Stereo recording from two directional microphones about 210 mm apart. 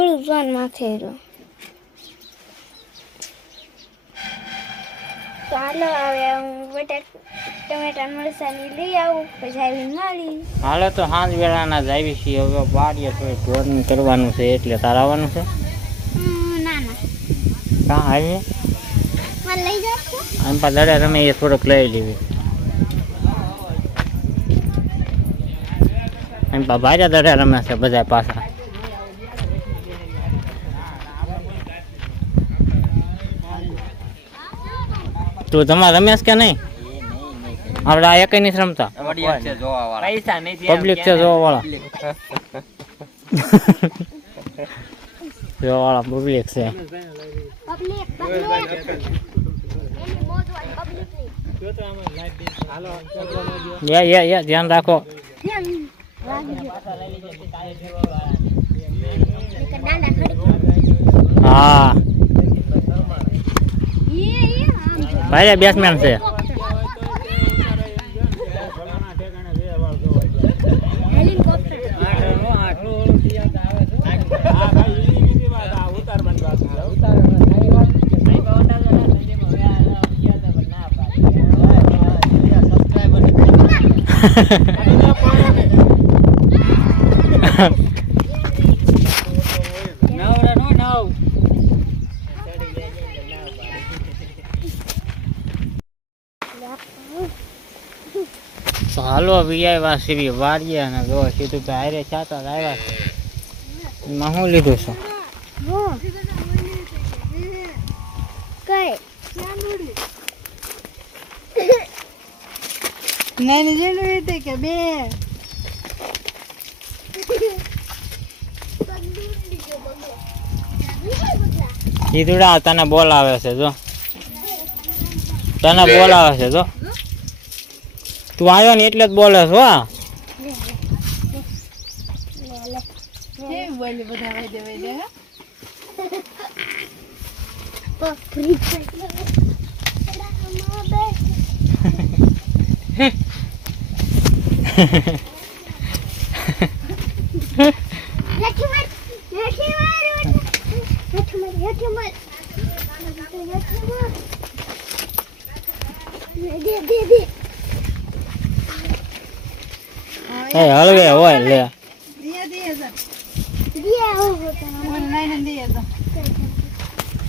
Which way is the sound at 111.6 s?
45° left (ahead or behind).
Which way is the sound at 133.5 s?
30° right (ahead or behind).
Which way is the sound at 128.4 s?
15° left (ahead or behind).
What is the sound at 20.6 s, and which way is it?
Speech, 10° left (ahead or behind).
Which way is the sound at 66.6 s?
5° left (ahead or behind).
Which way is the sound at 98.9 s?
15° right (ahead or behind).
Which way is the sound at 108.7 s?
40° left (ahead or behind).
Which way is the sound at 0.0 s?
30° left (ahead or behind).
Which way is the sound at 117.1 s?
40° left (ahead or behind).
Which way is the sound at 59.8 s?
50° right (ahead or behind).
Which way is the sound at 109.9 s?
5° right (ahead or behind).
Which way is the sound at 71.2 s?
50° right (ahead or behind).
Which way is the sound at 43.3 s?
15° left (ahead or behind).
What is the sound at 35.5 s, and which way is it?
Speech, 20° left (ahead or behind).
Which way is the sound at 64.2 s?
30° right (ahead or behind).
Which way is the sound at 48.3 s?
50° right (ahead or behind).